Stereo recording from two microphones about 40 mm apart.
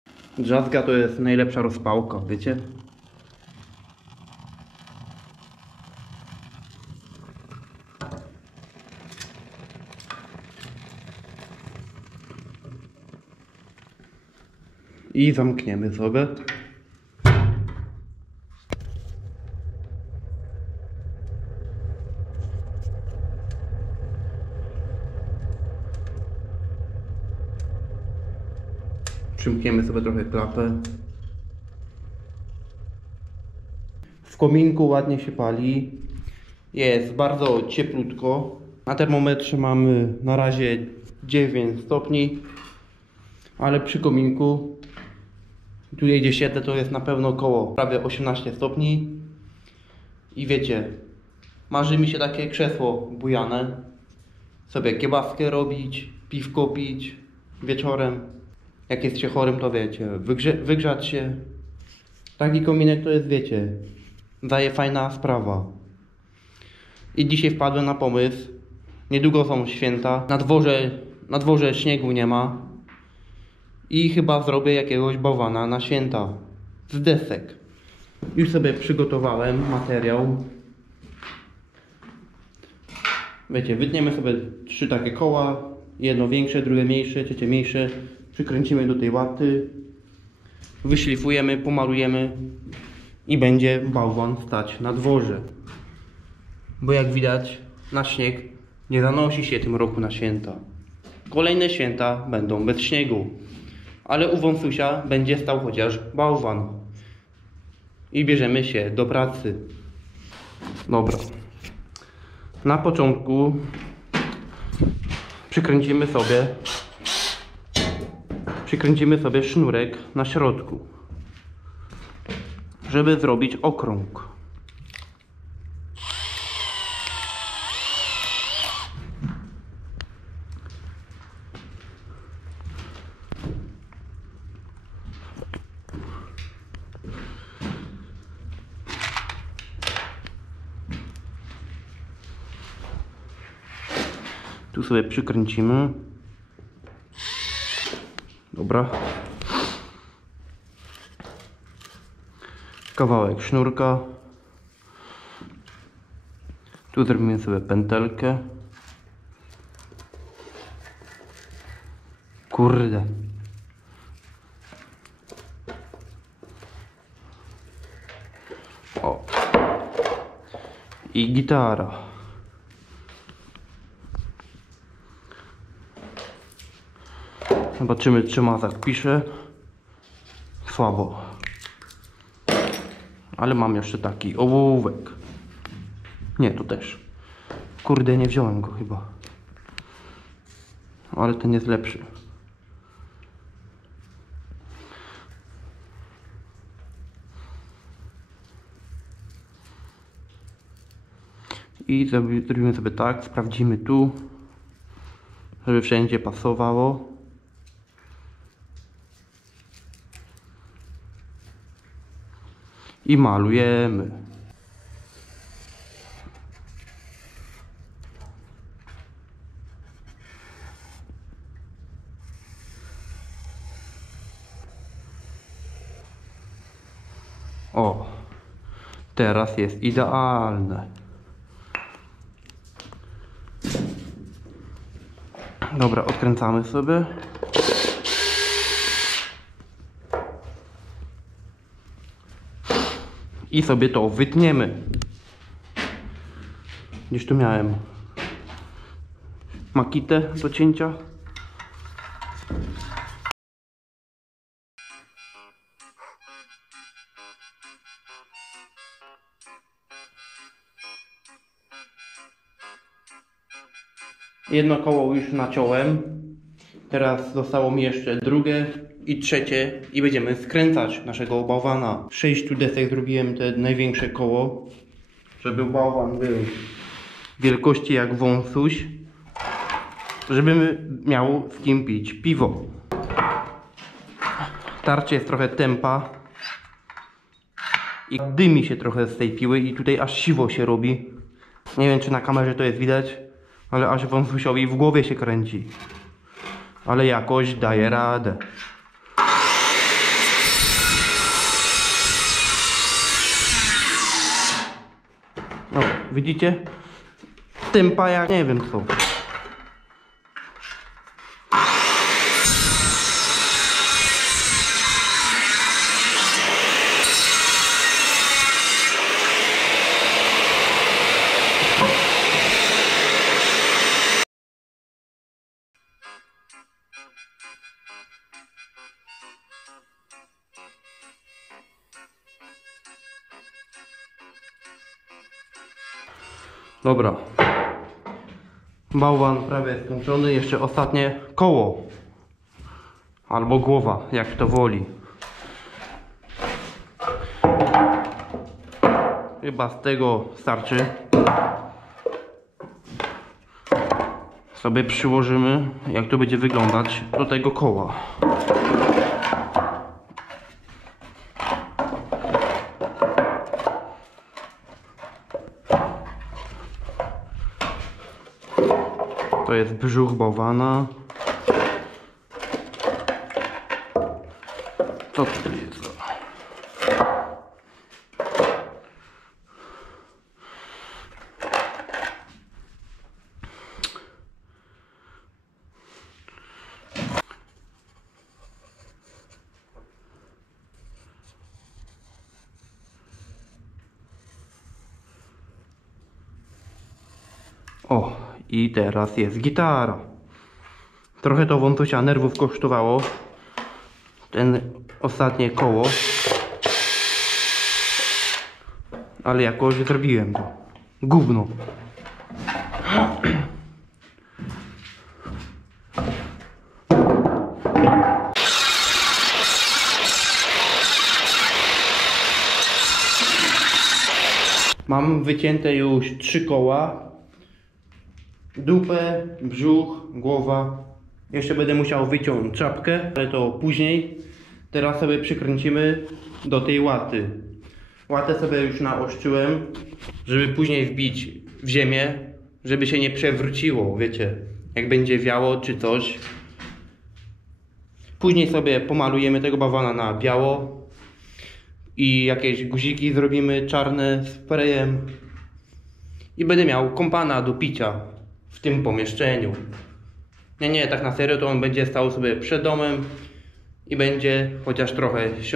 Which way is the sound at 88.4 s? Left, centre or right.
Left.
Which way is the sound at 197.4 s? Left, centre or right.
Left.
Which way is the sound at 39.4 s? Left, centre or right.
Left.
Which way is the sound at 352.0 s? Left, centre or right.
Left.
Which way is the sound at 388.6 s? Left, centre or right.
Left.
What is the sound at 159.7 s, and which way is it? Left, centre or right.
Wood, left.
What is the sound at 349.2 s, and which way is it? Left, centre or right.
Speech, left.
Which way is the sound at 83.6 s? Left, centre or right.
Left.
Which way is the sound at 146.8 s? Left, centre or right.
Left.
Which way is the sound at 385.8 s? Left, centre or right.
Centre.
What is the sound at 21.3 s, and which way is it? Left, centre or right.
Vehicle, centre.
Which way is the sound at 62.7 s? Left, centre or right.
Left.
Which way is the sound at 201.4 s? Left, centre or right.
Left.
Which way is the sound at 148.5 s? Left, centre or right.
Left.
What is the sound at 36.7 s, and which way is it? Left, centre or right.
Speech, centre.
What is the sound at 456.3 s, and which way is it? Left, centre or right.
A man's voice, left.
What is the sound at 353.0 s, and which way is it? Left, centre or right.
Speech, left.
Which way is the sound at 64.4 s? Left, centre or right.
Centre.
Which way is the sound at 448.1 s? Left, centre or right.
Left.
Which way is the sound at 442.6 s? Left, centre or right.
Left.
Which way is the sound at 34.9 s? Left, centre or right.
Centre.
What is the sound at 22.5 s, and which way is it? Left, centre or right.
Vehicle, left.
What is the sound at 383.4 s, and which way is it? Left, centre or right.
Finger snapping, left.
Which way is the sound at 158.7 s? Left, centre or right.
Centre.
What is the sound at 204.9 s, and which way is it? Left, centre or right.
Horse, left.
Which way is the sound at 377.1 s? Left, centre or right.
Left.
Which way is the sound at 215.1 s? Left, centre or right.
Left.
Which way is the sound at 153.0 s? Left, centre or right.
Left.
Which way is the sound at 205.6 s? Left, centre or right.
Left.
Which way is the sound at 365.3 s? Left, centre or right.
Left.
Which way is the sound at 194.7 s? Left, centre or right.
Left.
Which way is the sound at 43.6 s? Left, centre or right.
Left.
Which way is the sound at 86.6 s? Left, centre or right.
Left.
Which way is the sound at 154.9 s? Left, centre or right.
Left.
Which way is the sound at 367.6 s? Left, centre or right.
Centre.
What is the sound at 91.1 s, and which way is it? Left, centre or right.
A man's voice, centre.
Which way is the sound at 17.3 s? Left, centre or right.
Left.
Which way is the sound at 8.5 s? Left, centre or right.
Centre.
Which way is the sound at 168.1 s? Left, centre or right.
Left.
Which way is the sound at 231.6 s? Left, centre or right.
Left.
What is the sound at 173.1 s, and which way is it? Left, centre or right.
Music, left.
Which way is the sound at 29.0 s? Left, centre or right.
Left.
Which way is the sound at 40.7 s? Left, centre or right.
Left.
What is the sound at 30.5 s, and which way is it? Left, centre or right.
A man's voice, left.